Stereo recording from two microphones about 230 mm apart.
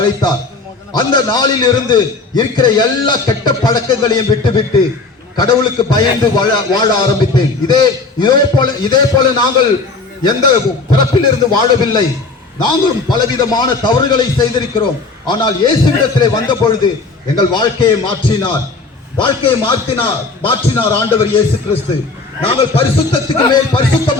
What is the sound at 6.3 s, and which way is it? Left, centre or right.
A man's voice, centre.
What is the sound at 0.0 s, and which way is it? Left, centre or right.
A man's voice, centre.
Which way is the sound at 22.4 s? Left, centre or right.
Left.